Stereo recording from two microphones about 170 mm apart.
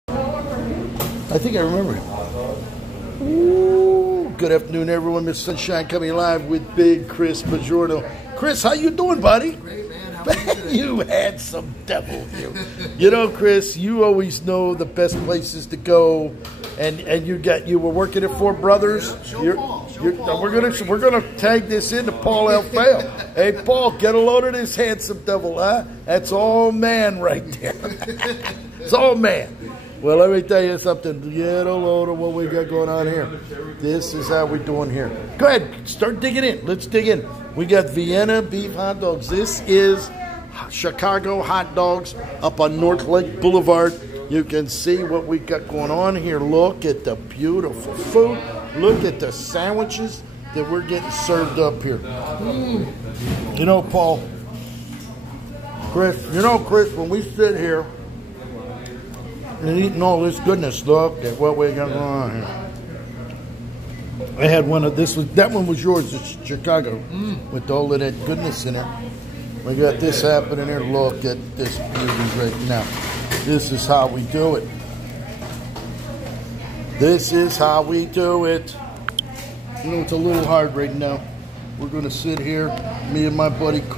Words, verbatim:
I think I remember. Ooh, good afternoon, everyone. Miss Sunshine coming live with Big Chris Majorno. Chris, how you doing, buddy? Great, man. How are you today? You had some devil, you. You know, Chris, you always know the best places to go, and and you got you were working at Four Brothers. Yeah, show you're, Paul. Show you're, Paul. We're gonna we're gonna tag this into Paul Alfeo. Hey, Paul, get a load of this handsome devil, huh? That's all man right there. It's all man. Well, let me tell you something. Get a load of what we got going on here. This is how we're doing here. Go ahead. Start digging in. Let's dig in. We got Vienna beef hot dogs. This is Chicago hot dogs up on North Lake Boulevard. You can see what we got going on here. Look at the beautiful food. Look at the sandwiches that we're getting served up here. Mm. You know, Paul, Chris, you know, Chris, when we sit here and eating all this goodness, look at what we got going on here. I had one of this. Was that one was yours? It's Chicago mm. with all of that goodness in it. We got this happening here. Look at this beauty right now. This is how we do it. This is how we do it. You know, it's a little hard right now. We're going to sit here, me and my buddy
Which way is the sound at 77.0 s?
20° right (ahead or behind).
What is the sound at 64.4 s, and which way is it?
A man's voice, 5° left (ahead or behind).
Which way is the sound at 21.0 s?
10° left (ahead or behind).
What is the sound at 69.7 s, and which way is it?
A man's voice, 20° right (ahead or behind).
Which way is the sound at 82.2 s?
40° right (ahead or behind).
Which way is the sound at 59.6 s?
10° right (ahead or behind).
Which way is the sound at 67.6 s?
5° left (ahead or behind).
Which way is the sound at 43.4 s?
Centre (ahead or behind).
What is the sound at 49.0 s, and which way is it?
Speech, 20° right (ahead or behind).